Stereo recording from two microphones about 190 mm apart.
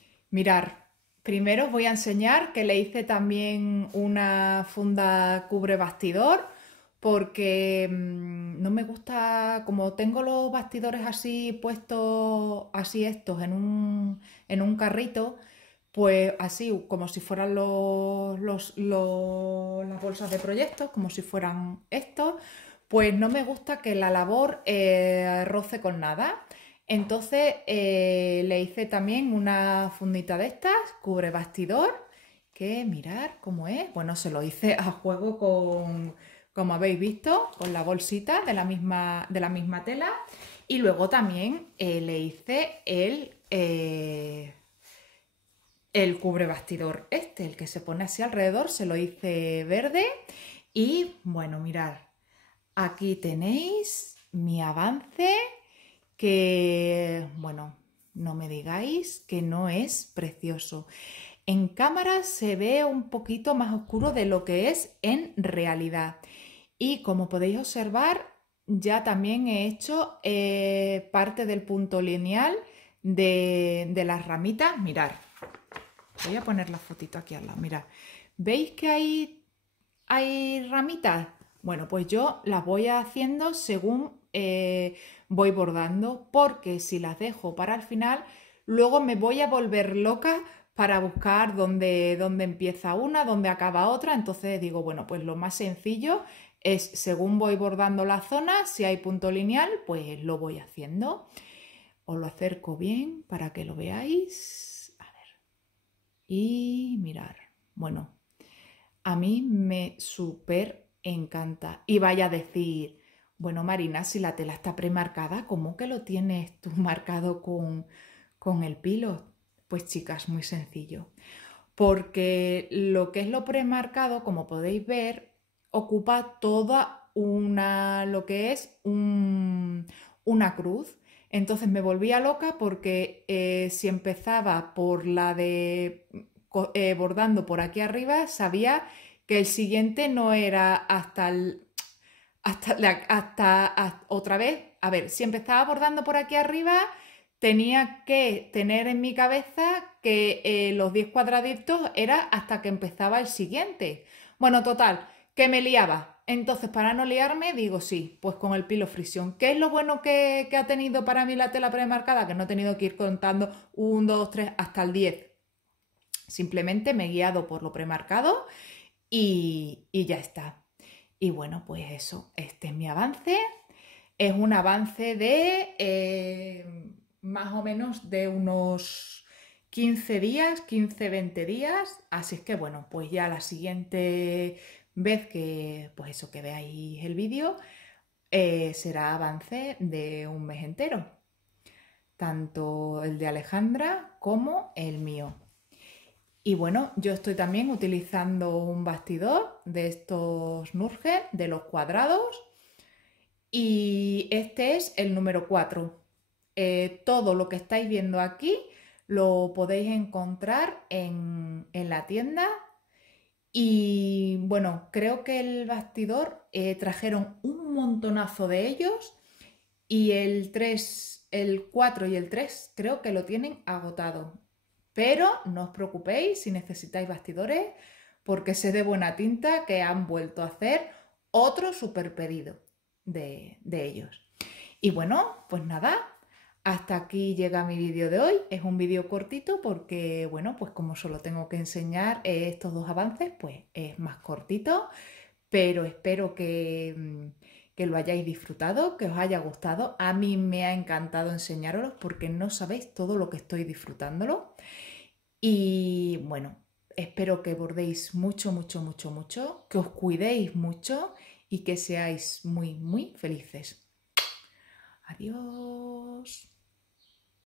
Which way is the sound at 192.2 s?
45° left (ahead or behind).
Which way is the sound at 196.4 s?
45° left (ahead or behind).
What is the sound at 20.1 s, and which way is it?
Mantra, 55° left (ahead or behind).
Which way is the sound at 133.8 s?
45° left (ahead or behind).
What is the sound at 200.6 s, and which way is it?
Speech, 45° left (ahead or behind).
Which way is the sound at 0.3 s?
45° left (ahead or behind).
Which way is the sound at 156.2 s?
40° left (ahead or behind).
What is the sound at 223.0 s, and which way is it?
A woman's voice, 50° left (ahead or behind).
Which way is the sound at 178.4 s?
55° left (ahead or behind).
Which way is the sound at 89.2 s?
40° left (ahead or behind).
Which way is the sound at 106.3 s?
40° left (ahead or behind).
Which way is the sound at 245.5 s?
45° left (ahead or behind).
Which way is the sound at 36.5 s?
50° left (ahead or behind).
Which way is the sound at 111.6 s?
40° left (ahead or behind).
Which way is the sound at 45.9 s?
55° left (ahead or behind).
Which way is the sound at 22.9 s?
45° left (ahead or behind).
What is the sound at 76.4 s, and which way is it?
A woman's voice, 65° left (ahead or behind).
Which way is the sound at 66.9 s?
40° left (ahead or behind).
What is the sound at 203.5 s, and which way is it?
Speech, 45° left (ahead or behind).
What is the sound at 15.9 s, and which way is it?
Speech, 45° left (ahead or behind).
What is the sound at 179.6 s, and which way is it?
Speech, 50° left (ahead or behind).